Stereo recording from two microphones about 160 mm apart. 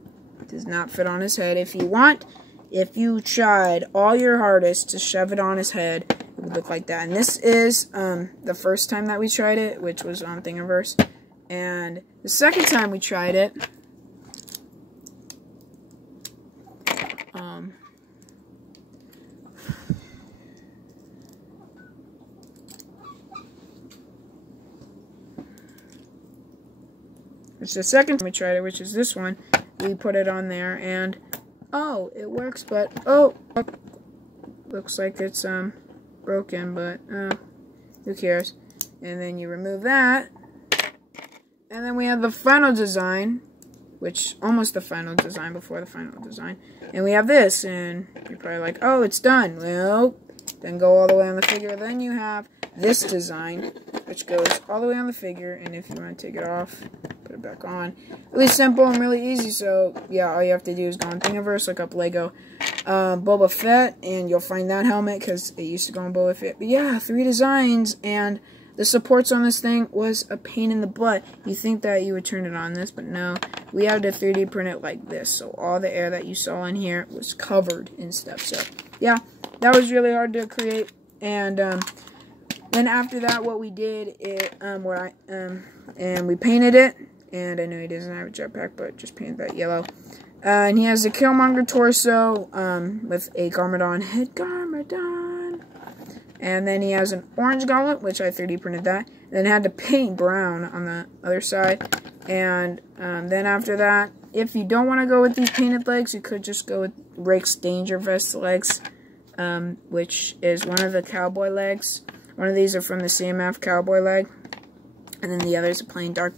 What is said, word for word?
Does not fit on his head. If you want, if you tried all your hardest to shove it on his head, it would look like that. And this is um, the first time that we tried it, which was on Thingiverse. And the second time we tried it, um, it's the second time we tried it, which is this one. We put it on there, and oh, it works, but oh, looks like it's um broken, but uh, who cares? And then you remove that, and then we have the final design, which almost the final design before the final design, and we have this, and you're probably like, oh, it's done. Well, then go all the way on the figure. Then you have this design, which goes all the way on the figure, and if you want to take it off, put it back on. Really simple and really easy, so yeah, all you have to do is go on Thingiverse, look up Lego uh, Boba Fett, and you'll find that helmet, because it used to go on Boba Fett. But yeah, three designs, and the supports on this thing was a pain in the butt. You think that you would turn it on this, but no. We had to three D print it like this, so all the air that you saw in here was covered and stuff. So yeah, that was really hard to create, and um, then after that, what we did, it, um, what I, um, and we painted it, and I know he doesn't have a jetpack, but just painted that yellow. Uh, and he has a Killmonger torso, um, with a Garmadon head, Garmadon. And then he has an orange gauntlet, which I three D printed that. And then had to paint brown on the other side. And, um, then after that, if you don't want to go with these painted legs, you could just go with Rake's Danger Vest legs, um, which is one of the cowboy legs. One of these are from the C M F cowboy leg, and then the other is a plain dark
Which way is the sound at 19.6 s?
15° right (ahead or behind).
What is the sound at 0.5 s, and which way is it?
Speech, 25° right (ahead or behind).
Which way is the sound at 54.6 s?
20° right (ahead or behind).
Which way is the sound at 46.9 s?
15° right (ahead or behind).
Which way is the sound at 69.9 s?
20° right (ahead or behind).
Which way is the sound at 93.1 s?
20° right (ahead or behind).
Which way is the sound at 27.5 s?
20° right (ahead or behind).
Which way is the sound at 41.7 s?
15° right (ahead or behind).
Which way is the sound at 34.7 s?
15° right (ahead or behind).